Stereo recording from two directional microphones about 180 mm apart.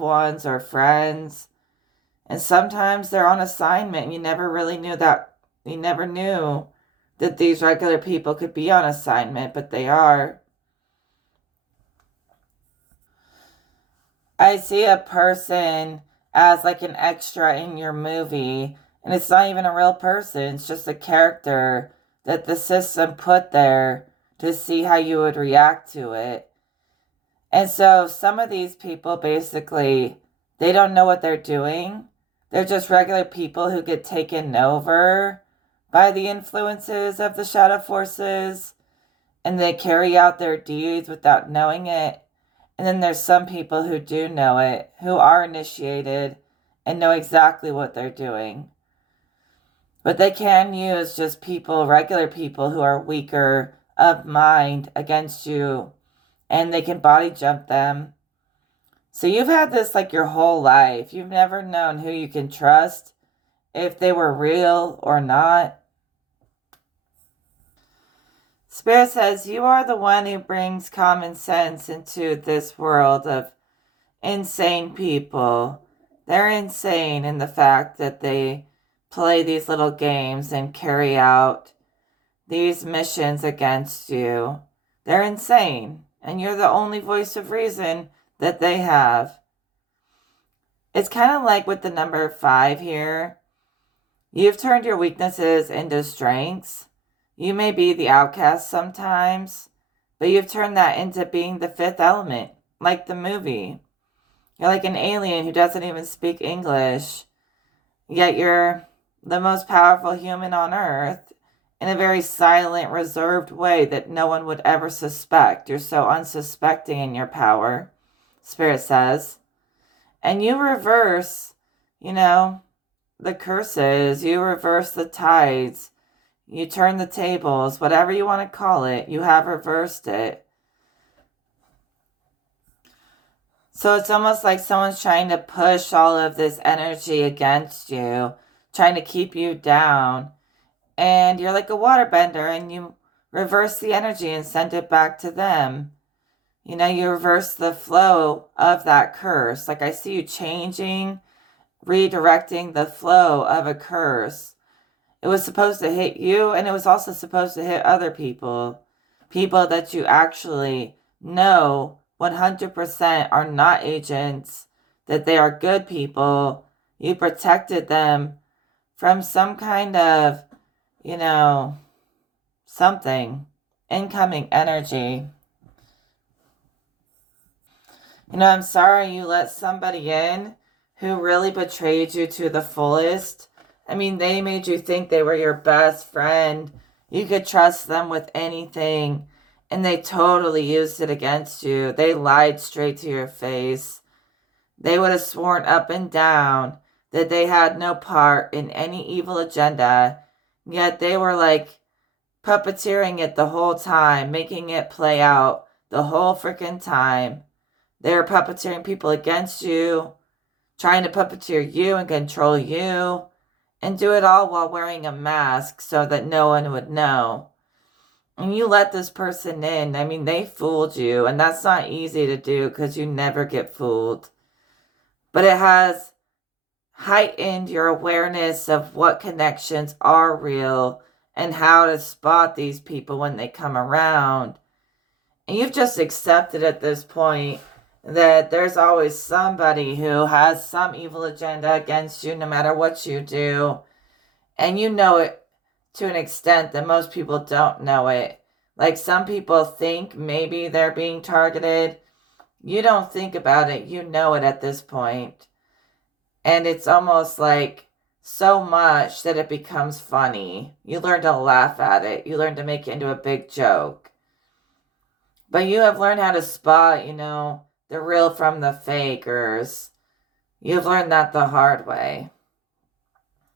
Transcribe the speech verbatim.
ones or friends. And sometimes they're on assignment and you never really knew that, you never knew that these regular people could be on assignment, but they are. I see a person as like an extra in your movie, and it's not even a real person. It's just a character that the system put there to see how you would react to it. And so some of these people basically, they don't know what they're doing. They're just regular people who get taken over by the influences of the shadow forces, and they carry out their deeds without knowing it. And then there's some people who do know it, who are initiated and know exactly what they're doing. But they can use just people, regular people who are weaker of mind against you, and they can body jump them. So you've had this like your whole life. You've never known who you can trust, if they were real or not. Spirit says, you are the one who brings common sense into this world of insane people. They're insane in the fact that they play these little games and carry out these missions against you. They're insane, and you're the only voice of reason that they have. It's kind of like with the number five here. You've turned your weaknesses into strengths. You may be the outcast sometimes, but you've turned that into being the fifth element, like the movie. You're like an alien who doesn't even speak English, yet you're the most powerful human on earth in a very silent, reserved way that no one would ever suspect. You're so unsuspecting in your power, Spirit says. And you reverse, you know, the curses. You reverse the tides. You turn the tables, whatever you want to call it, you have reversed it. So it's almost like someone's trying to push all of this energy against you, trying to keep you down. And you're like a waterbender, and you reverse the energy and send it back to them. You know, you reverse the flow of that curse. Like I see you changing, redirecting the flow of a curse. It was supposed to hit you, and it was also supposed to hit other people. People that you actually know one hundred percent are not agents, that they are good people. You protected them from some kind of, you know, something, incoming energy. You know, I'm sorry you let somebody in who really betrayed you to the fullest. I mean, they made you think they were your best friend. You could trust them with anything. And they totally used it against you. They lied straight to your face. They would have sworn up and down that they had no part in any evil agenda. Yet they were like puppeteering it the whole time, making it play out the whole freaking time. They were puppeteering people against you, trying to puppeteer you and control you. And do it all while wearing a mask so that no one would know. And you let this person in. I mean, they fooled you. And that's not easy to do because you never get fooled. But it has heightened your awareness of what connections are real and how to spot these people when they come around. And you've just accepted at this point that there's always somebody who has some evil agenda against you no matter what you do. And you know it to an extent that most people don't know it. Like some people think maybe they're being targeted. You don't think about it. You know it at this point. And it's almost like so much that it becomes funny. You learn to laugh at it. You learn to make it into a big joke. But you have learned how to spot, you know, the real from the fakers. You've learned that the hard way.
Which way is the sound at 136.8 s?
20° left (ahead or behind).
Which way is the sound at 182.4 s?
20° left (ahead or behind).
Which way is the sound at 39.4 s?
25° left (ahead or behind).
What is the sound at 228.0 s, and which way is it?
Speech, 20° left (ahead or behind).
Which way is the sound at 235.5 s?
20° left (ahead or behind).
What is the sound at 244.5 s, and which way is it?
Speech, 20° left (ahead or behind).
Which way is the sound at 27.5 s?
25° left (ahead or behind).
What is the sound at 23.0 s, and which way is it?
Speech, 25° left (ahead or behind).